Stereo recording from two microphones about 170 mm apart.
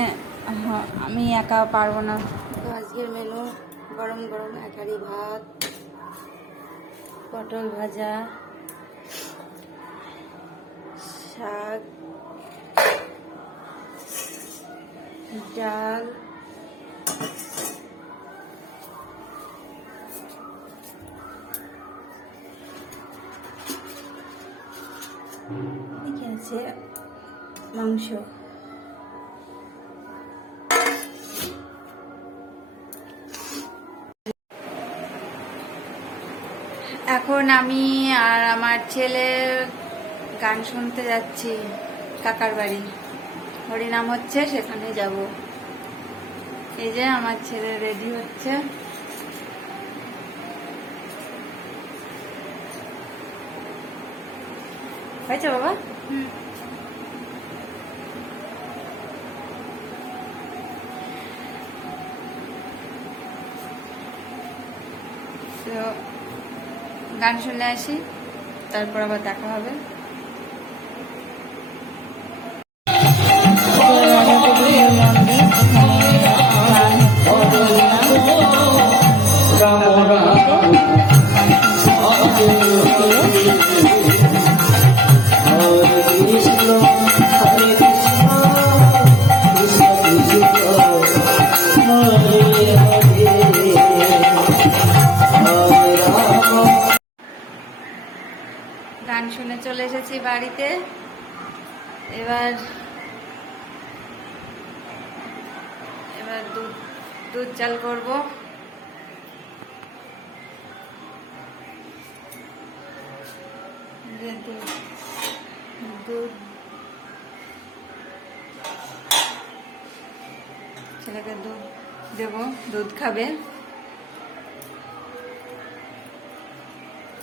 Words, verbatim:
আমি একা পারবো না। তো আজকের মেনু গরম গরম এক হাঁড়ি ভাত, পটল ভাজা, শাক, ডাল, এদিকে আছে মাংস। এখন আমি আর আমার ছেলে গান শুনতে যাচ্ছি কাকার বাড়ি, হরিনাম হচ্ছে, সেখানে যাব। এই যে আমার ছেলে রেডি হচ্ছে। হয়েছে বাবা? হুম। তো গান শুনে আসি, তারপর আবার দেখা হবে। গান শুনে চলে এসেছি বাড়িতে। এবার এবার দুধ দুধ চাল করব। দুধ ছেলেকে দুধ দেবো, দুধ খাবে।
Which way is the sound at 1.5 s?
20° right (ahead or behind).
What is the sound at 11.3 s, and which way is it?
Speech, centre (ahead or behind).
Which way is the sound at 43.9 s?
5° left (ahead or behind).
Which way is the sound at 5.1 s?
20° right (ahead or behind).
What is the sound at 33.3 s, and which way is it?
Music, centre (ahead or behind).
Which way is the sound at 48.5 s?
10° right (ahead or behind).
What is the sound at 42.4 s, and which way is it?
A woman's voice, centre (ahead or behind).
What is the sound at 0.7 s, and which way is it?
A woman's voice, 35° right (ahead or behind).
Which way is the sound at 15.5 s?
15° right (ahead or behind).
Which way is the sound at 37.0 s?
Centre (ahead or behind).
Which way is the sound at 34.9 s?
Centre (ahead or behind).